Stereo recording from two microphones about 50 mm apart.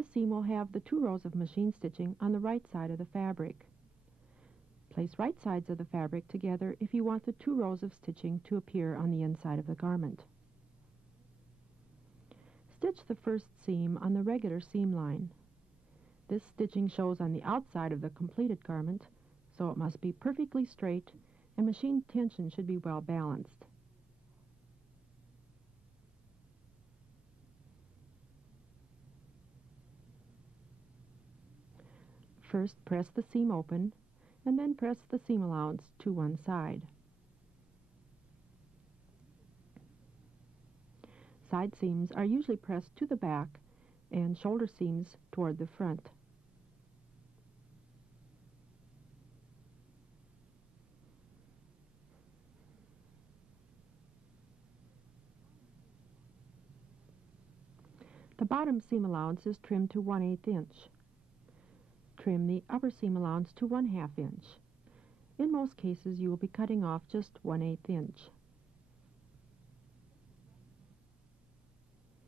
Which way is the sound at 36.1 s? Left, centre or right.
Right.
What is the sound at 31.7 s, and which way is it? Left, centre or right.
A woman's voice, right.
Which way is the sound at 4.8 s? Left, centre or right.
Right.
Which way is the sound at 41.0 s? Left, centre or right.
Right.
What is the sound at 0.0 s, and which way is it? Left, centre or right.
Speech, right.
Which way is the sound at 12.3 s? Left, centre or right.
Right.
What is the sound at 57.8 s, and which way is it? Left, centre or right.
A woman's voice, centre.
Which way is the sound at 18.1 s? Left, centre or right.
Right.